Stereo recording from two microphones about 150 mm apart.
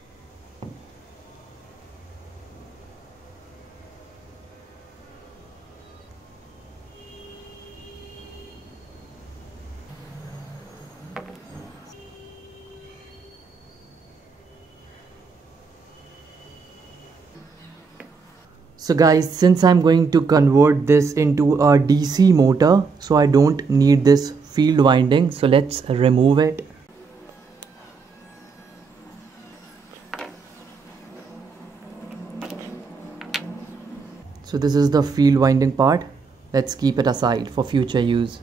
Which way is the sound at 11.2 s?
5° right (ahead or behind).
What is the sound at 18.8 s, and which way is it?
Speech, 25° right (ahead or behind).